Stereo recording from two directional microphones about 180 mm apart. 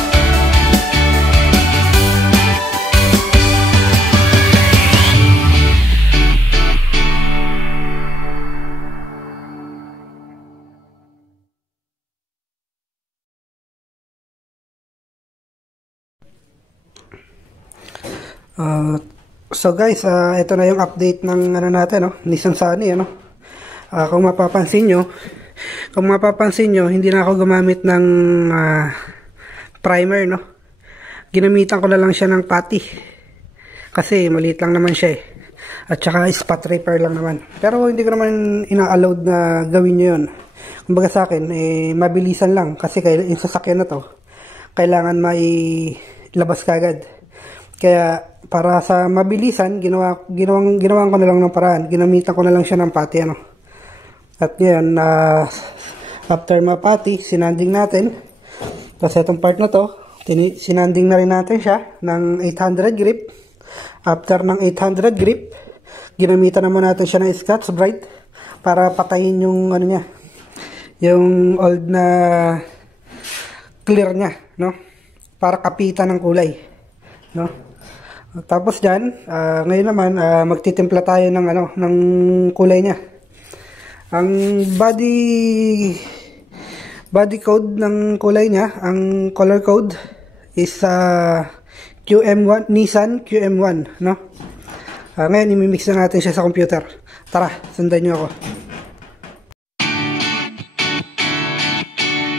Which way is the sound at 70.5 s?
5° right (ahead or behind).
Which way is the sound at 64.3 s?
15° right (ahead or behind).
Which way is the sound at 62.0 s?
15° right (ahead or behind).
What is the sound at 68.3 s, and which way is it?
Speech, 25° right (ahead or behind).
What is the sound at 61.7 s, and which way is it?
Speech, 5° right (ahead or behind).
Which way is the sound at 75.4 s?
Centre (ahead or behind).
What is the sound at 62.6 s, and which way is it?
Speech, 10° right (ahead or behind).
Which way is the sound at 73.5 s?
Centre (ahead or behind).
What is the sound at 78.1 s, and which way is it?
Speech, 5° right (ahead or behind).